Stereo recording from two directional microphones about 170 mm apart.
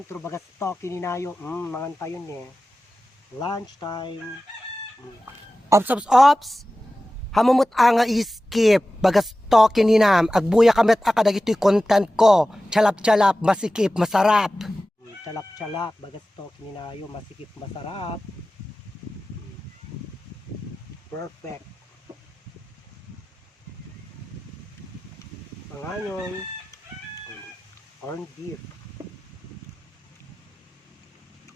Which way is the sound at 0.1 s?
15° left (ahead or behind).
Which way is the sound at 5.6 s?
15° right (ahead or behind).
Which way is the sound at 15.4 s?
20° left (ahead or behind).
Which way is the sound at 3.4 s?
20° left (ahead or behind).